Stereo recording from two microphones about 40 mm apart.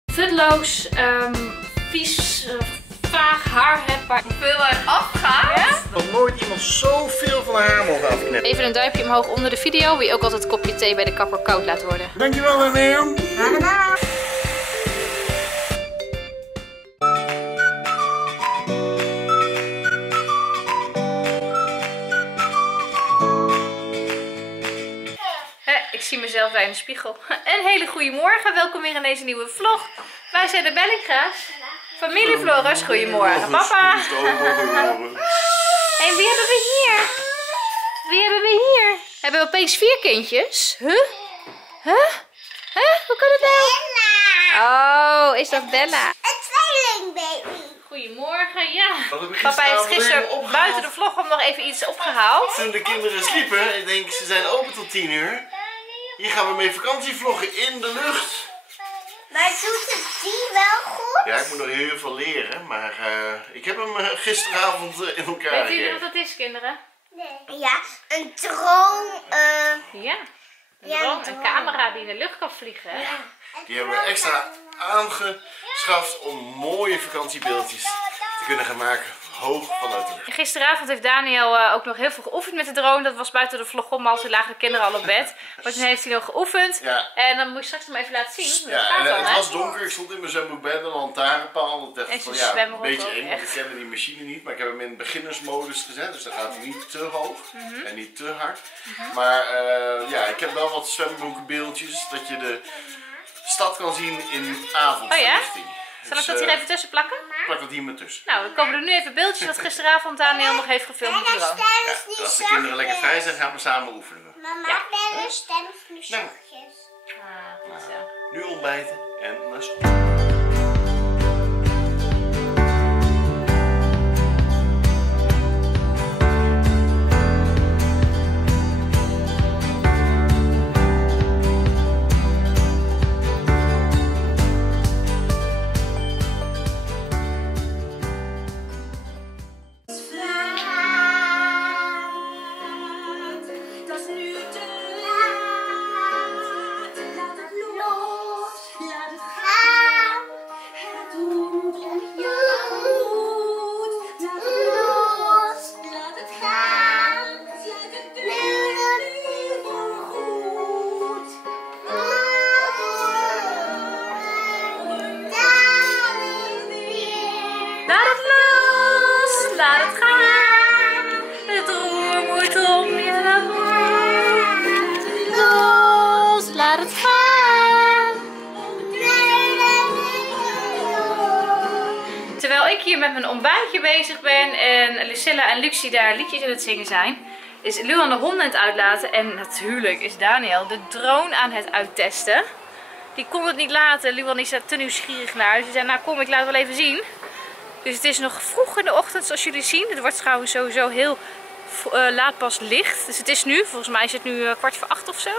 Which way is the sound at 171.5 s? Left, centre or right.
Centre.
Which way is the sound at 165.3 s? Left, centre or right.
Centre.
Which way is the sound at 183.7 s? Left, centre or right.
Centre.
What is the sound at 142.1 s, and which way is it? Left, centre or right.
Music, centre.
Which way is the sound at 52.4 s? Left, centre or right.
Centre.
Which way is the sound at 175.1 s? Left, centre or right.
Centre.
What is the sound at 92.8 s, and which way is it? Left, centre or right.
Speech, centre.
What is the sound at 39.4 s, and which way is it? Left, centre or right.
A woman's voice, centre.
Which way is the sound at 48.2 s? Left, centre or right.
Right.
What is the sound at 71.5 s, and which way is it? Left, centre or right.
A woman's voice, right.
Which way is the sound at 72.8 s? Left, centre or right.
Centre.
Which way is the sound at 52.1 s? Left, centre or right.
Right.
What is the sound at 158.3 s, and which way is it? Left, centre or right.
Music, centre.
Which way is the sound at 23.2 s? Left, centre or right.
Centre.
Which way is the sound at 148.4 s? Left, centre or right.
Centre.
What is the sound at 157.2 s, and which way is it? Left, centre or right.
Music, left.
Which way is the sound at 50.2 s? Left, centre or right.
Left.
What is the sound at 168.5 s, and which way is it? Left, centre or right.
Female singing, centre.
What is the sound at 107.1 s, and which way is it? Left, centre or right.
Speech, centre.